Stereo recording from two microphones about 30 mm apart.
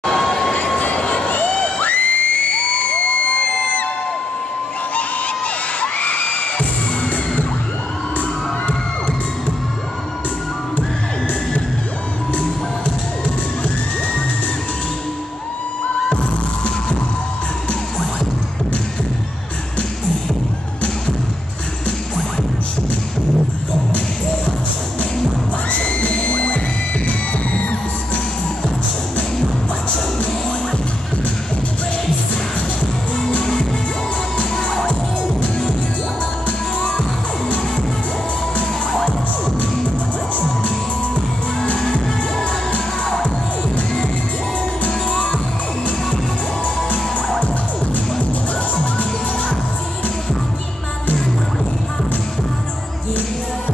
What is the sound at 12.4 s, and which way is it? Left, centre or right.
Music, left.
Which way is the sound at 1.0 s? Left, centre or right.
Left.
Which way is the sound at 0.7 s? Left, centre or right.
Left.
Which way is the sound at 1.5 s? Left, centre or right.
Left.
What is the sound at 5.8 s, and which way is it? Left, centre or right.
Music, left.